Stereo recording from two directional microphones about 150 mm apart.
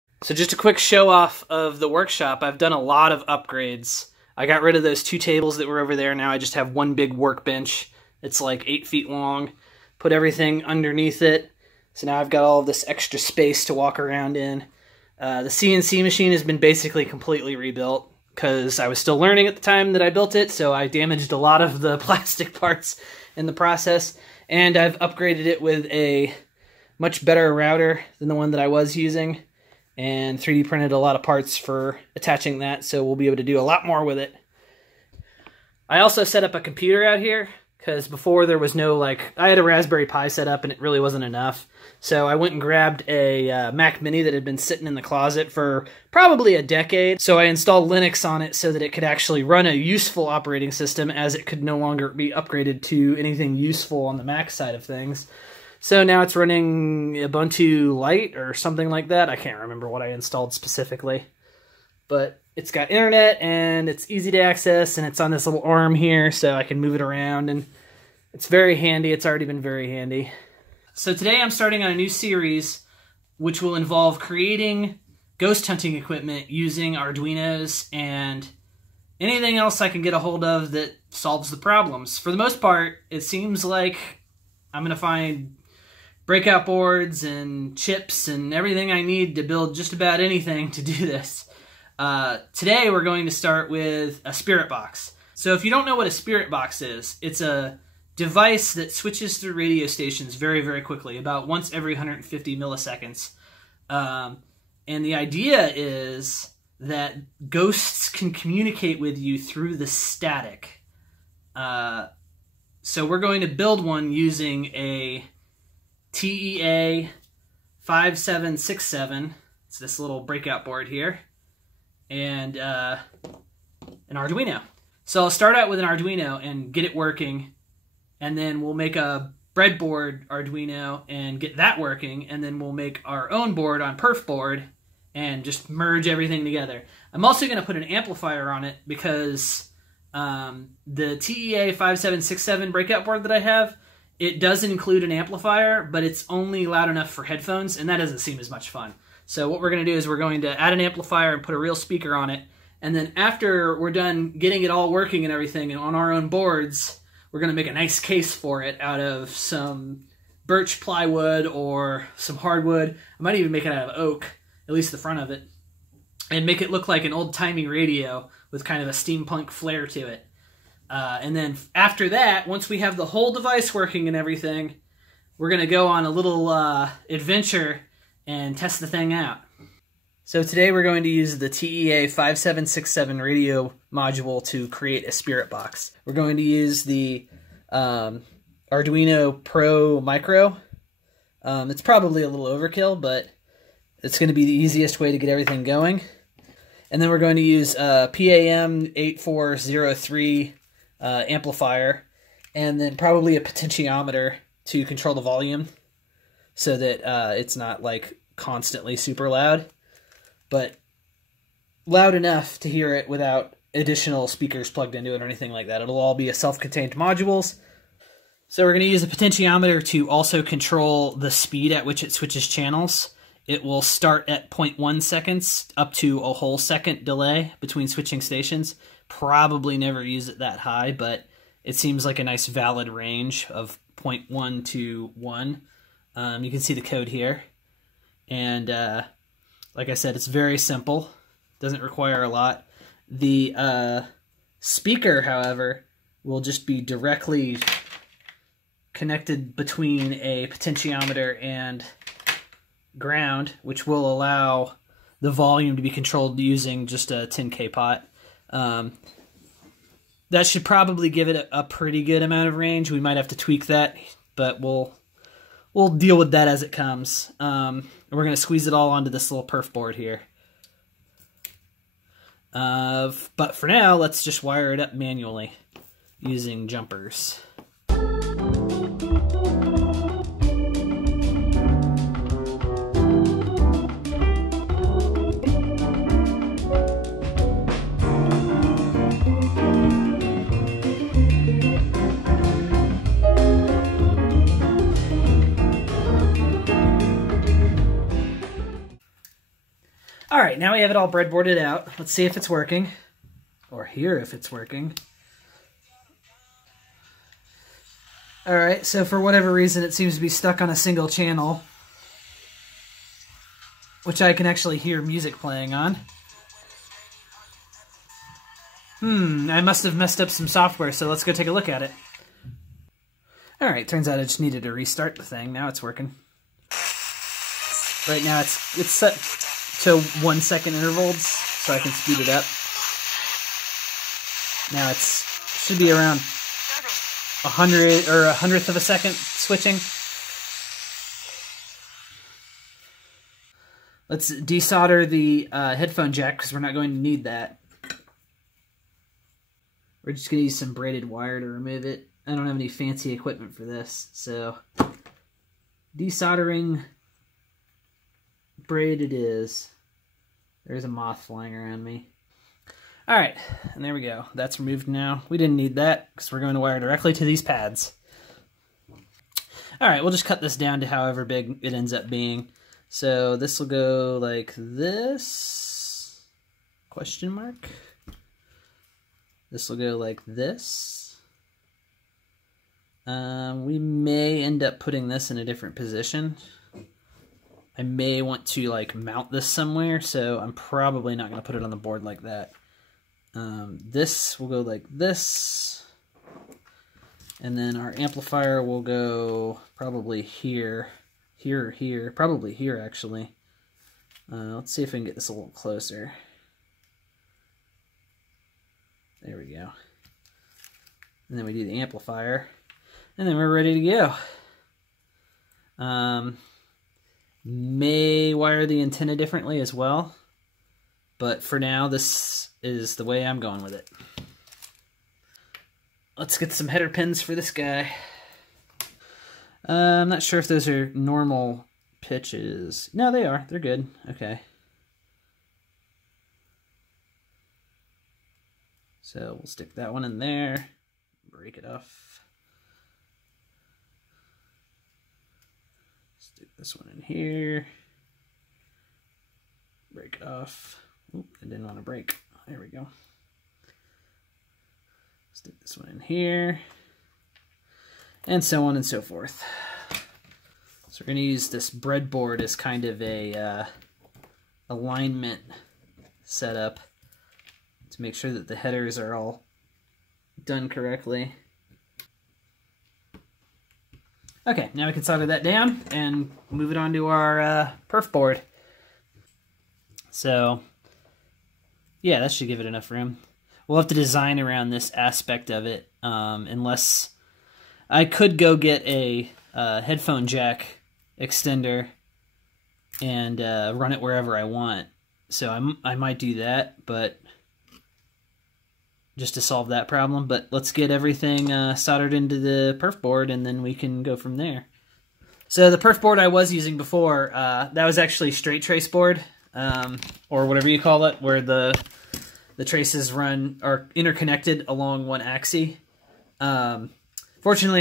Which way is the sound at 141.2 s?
10° right (ahead or behind).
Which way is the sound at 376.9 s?
40° left (ahead or behind).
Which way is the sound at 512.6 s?
30° left (ahead or behind).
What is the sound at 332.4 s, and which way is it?
Steam, 90° left.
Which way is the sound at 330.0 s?
90° left.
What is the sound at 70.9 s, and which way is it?
Speech, 10° right (ahead or behind).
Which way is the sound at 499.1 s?
45° left (ahead or behind).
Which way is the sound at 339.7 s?
90° left.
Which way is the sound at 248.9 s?
15° left (ahead or behind).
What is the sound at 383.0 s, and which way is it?
Speech, 30° left (ahead or behind).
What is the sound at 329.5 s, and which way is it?
Sizzle, 90° left.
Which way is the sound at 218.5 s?
40° left (ahead or behind).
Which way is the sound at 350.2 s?
25° left (ahead or behind).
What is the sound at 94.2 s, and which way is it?
Speech, 5° right (ahead or behind).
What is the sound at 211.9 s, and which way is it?
Speech, 25° left (ahead or behind).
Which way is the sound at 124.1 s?
10° right (ahead or behind).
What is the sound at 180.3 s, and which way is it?
Speech, 10° left (ahead or behind).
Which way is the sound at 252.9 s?
15° left (ahead or behind).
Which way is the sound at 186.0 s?
35° left (ahead or behind).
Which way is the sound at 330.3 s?
25° left (ahead or behind).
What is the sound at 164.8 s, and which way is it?
Speech, 5° right (ahead or behind).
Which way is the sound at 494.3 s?
45° left (ahead or behind).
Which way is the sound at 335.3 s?
90° left.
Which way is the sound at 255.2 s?
50° left (ahead or behind).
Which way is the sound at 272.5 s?
45° left (ahead or behind).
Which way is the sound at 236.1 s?
40° left (ahead or behind).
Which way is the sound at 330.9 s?
90° left.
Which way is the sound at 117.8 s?
10° right (ahead or behind).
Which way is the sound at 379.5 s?
35° left (ahead or behind).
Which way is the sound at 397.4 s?
35° left (ahead or behind).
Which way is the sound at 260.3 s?
50° left (ahead or behind).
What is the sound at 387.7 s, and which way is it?
Speech, 35° left (ahead or behind).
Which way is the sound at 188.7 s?
35° left (ahead or behind).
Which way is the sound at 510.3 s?
25° right (ahead or behind).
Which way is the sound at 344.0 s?
25° left (ahead or behind).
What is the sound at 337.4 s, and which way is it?
Speech, 20° left (ahead or behind).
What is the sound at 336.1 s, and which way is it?
Sizzle, 90° left.